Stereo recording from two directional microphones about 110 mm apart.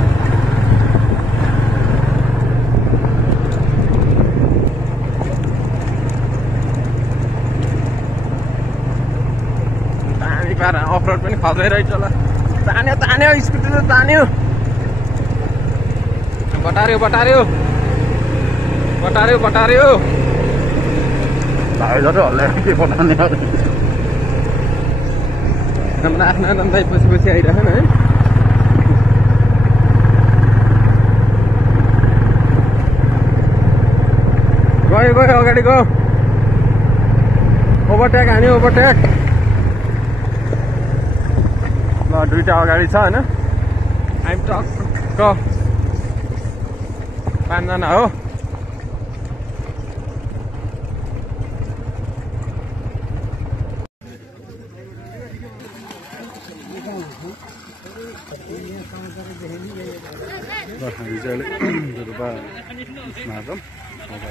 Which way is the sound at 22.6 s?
45° right (ahead or behind).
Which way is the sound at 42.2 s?
25° right (ahead or behind).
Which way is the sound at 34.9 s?
20° left (ahead or behind).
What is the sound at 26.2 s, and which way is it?
Speech, 40° left (ahead or behind).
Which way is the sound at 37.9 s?
20° left (ahead or behind).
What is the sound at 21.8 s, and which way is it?
Speech, 30° right (ahead or behind).